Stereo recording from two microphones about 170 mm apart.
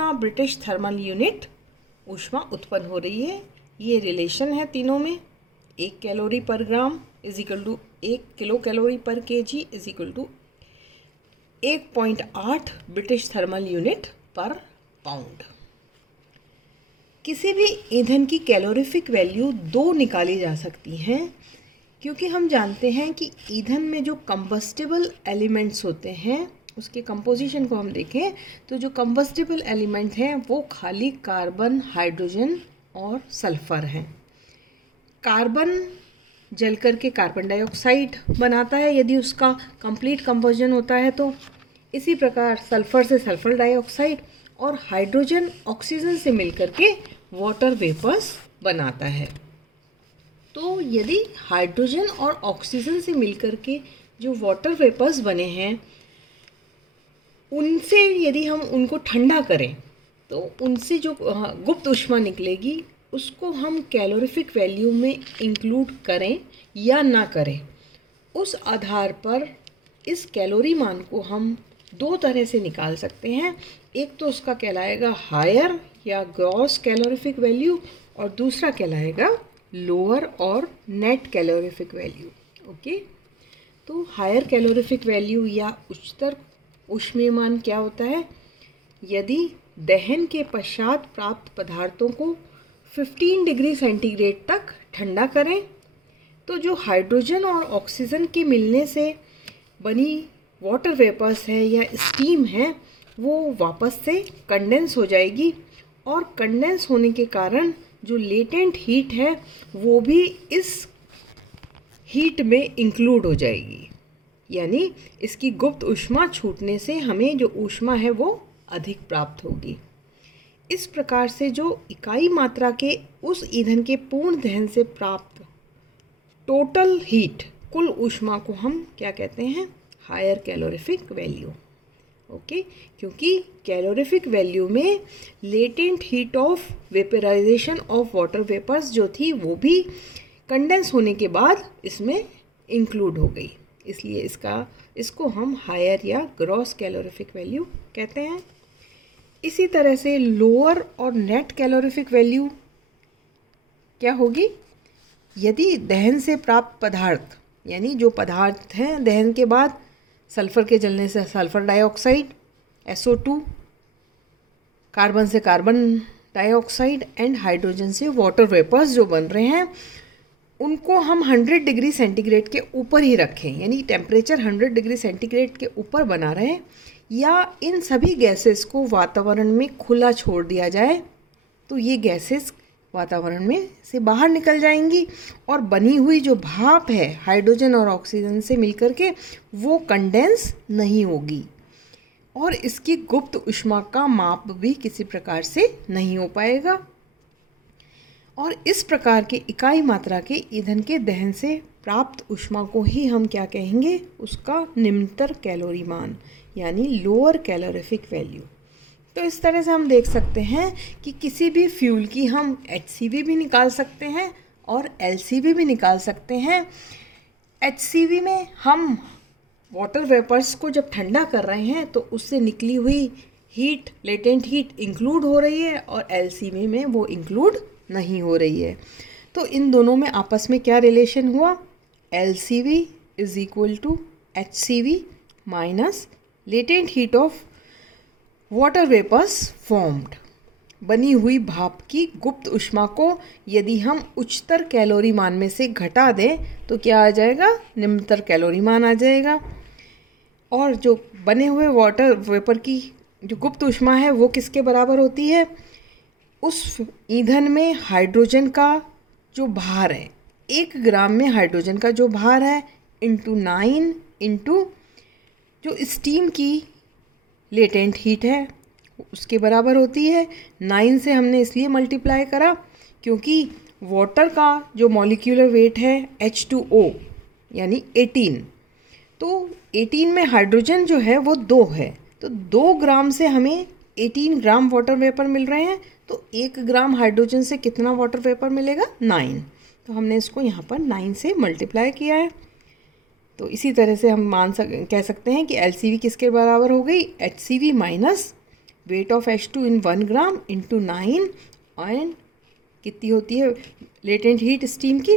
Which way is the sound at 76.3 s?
50° right (ahead or behind).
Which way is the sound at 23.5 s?
45° right (ahead or behind).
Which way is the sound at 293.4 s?
50° right (ahead or behind).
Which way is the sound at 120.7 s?
50° right (ahead or behind).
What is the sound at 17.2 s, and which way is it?
A woman's voice, 45° right (ahead or behind).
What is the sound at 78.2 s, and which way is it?
A woman's voice, 55° right (ahead or behind).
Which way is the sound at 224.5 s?
45° right (ahead or behind).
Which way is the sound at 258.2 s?
55° right (ahead or behind).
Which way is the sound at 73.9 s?
60° right (ahead or behind).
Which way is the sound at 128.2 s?
45° right (ahead or behind).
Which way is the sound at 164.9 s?
50° right (ahead or behind).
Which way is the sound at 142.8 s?
50° right (ahead or behind).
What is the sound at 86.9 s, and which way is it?
A woman's voice, 50° right (ahead or behind).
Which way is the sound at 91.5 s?
25° right (ahead or behind).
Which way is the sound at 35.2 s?
55° right (ahead or behind).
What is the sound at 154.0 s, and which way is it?
Speech, 60° right (ahead or behind).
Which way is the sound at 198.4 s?
60° right (ahead or behind).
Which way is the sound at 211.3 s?
50° right (ahead or behind).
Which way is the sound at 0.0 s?
40° right (ahead or behind).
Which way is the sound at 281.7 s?
50° right (ahead or behind).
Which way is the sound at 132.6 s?
45° right (ahead or behind).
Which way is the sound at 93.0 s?
40° right (ahead or behind).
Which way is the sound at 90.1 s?
40° right (ahead or behind).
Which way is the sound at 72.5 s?
60° right (ahead or behind).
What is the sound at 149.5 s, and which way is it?
Speech, 55° right (ahead or behind).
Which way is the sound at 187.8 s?
60° right (ahead or behind).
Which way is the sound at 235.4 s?
50° right (ahead or behind).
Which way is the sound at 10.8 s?
40° right (ahead or behind).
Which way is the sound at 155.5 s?
60° right (ahead or behind).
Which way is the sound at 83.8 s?
50° right (ahead or behind).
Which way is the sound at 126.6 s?
45° right (ahead or behind).